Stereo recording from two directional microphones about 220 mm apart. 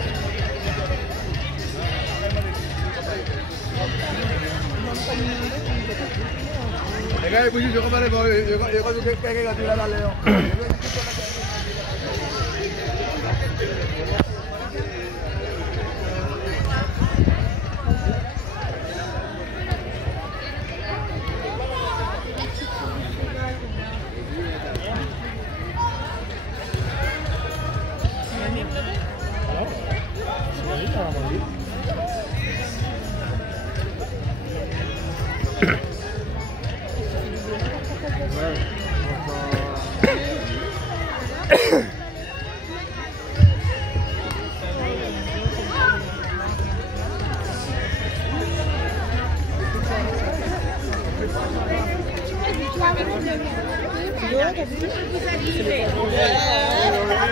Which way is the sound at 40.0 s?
10° right (ahead or behind).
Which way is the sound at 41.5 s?
10° right (ahead or behind).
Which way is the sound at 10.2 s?
5° right (ahead or behind).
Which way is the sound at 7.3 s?
45° left (ahead or behind).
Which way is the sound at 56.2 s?
25° right (ahead or behind).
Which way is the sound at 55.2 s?
50° right (ahead or behind).